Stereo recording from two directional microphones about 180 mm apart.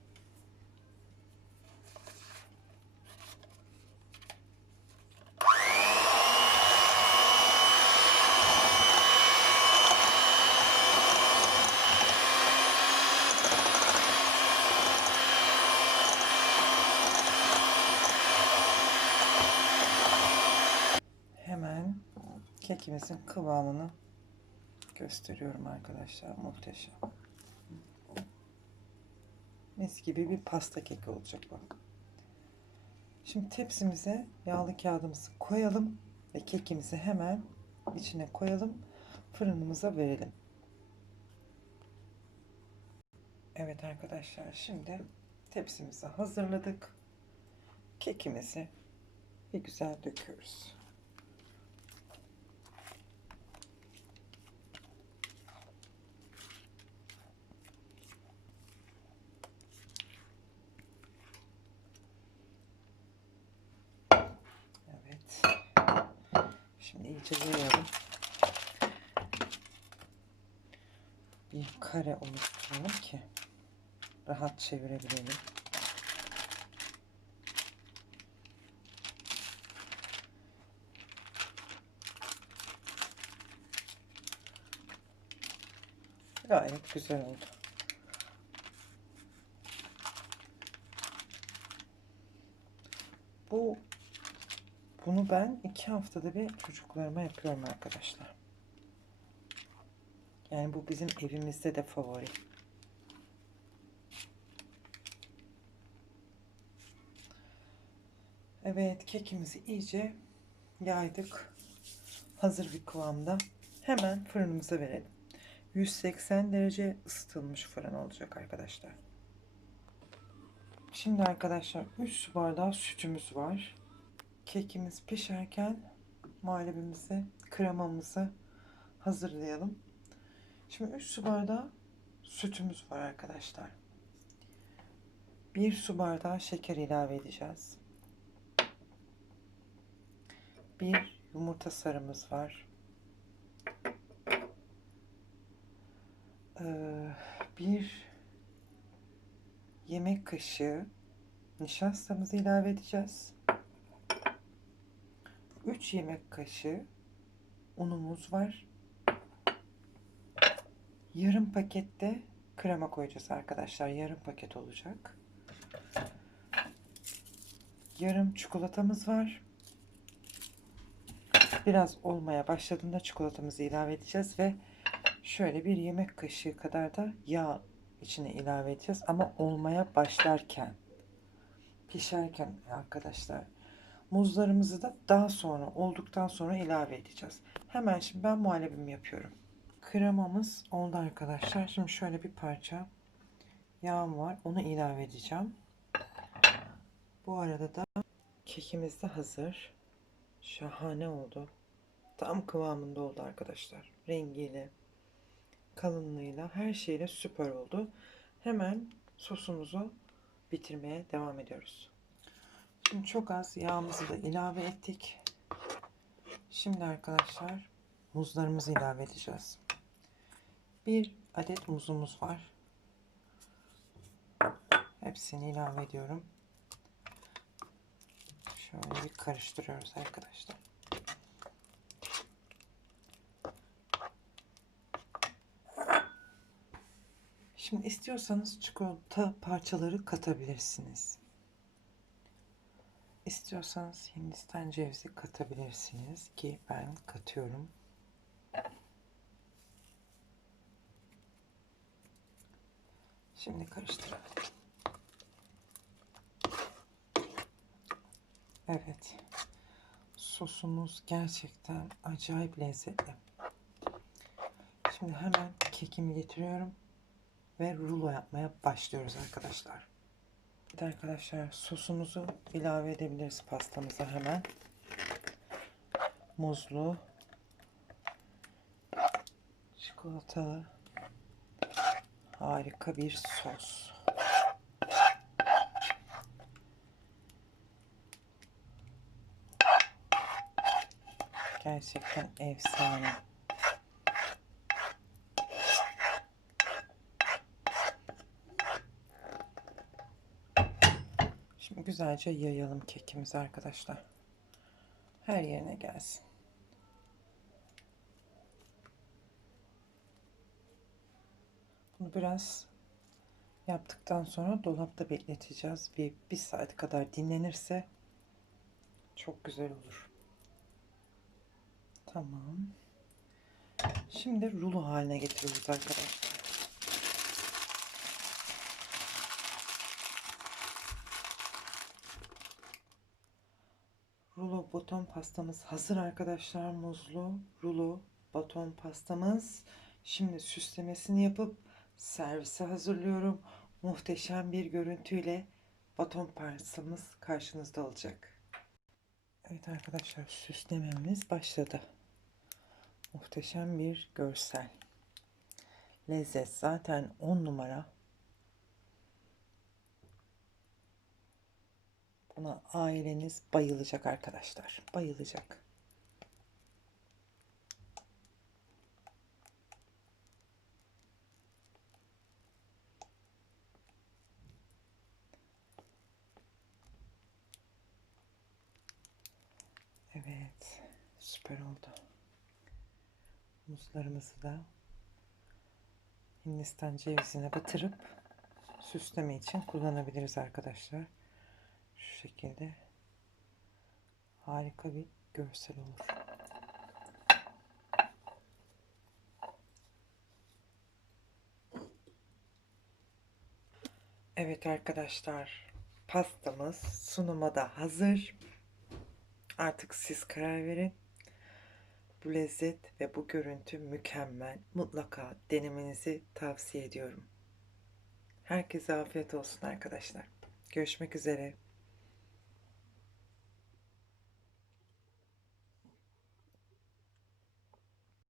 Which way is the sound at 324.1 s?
5° right (ahead or behind).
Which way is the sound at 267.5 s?
20° right (ahead or behind).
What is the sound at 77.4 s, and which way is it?
Camera, 20° left (ahead or behind).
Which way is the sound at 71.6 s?
30° right (ahead or behind).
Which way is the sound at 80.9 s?
30° right (ahead or behind).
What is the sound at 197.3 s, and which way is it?
Speech, 20° right (ahead or behind).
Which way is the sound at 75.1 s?
15° left (ahead or behind).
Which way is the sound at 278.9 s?
5° left (ahead or behind).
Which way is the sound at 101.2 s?
5° right (ahead or behind).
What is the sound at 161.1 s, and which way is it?
Speech, 10° right (ahead or behind).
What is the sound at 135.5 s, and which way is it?
Speech, 10° right (ahead or behind).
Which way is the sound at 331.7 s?
15° left (ahead or behind).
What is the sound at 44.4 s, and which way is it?
Speech, 20° right (ahead or behind).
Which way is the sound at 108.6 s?
25° right (ahead or behind).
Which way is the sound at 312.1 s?
30° right (ahead or behind).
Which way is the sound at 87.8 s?
30° right (ahead or behind).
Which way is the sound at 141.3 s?
5° right (ahead or behind).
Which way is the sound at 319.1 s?
Centre (ahead or behind).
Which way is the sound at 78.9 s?
25° right (ahead or behind).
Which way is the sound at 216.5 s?
20° right (ahead or behind).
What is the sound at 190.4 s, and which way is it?
Speech, 5° right (ahead or behind).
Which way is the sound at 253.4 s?
30° right (ahead or behind).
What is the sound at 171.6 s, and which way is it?
Speech, 10° right (ahead or behind).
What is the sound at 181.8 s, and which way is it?
Speech, 15° right (ahead or behind).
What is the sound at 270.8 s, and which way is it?
Speech, 15° right (ahead or behind).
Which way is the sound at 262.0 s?
25° right (ahead or behind).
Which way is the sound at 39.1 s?
30° right (ahead or behind).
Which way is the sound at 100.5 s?
20° right (ahead or behind).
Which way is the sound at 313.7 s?
20° right (ahead or behind).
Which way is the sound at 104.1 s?
30° right (ahead or behind).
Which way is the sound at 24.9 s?
25° right (ahead or behind).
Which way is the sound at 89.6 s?
35° right (ahead or behind).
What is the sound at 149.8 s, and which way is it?
Speech, centre (ahead or behind).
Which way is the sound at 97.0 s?
10° right (ahead or behind).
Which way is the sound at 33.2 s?
25° right (ahead or behind).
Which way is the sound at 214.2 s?
20° right (ahead or behind).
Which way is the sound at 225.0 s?
25° right (ahead or behind).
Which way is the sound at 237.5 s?
5° right (ahead or behind).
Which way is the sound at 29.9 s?
25° right (ahead or behind).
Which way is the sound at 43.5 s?
5° right (ahead or behind).